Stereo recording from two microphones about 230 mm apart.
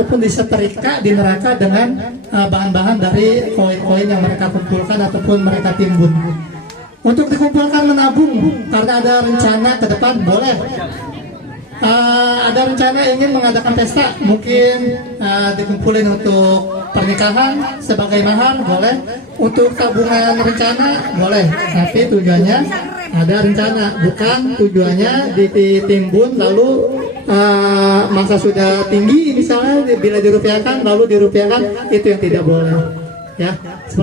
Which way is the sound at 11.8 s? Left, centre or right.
Right.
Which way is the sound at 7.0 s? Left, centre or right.
Right.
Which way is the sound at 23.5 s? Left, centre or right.
Right.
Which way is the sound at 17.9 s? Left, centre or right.
Right.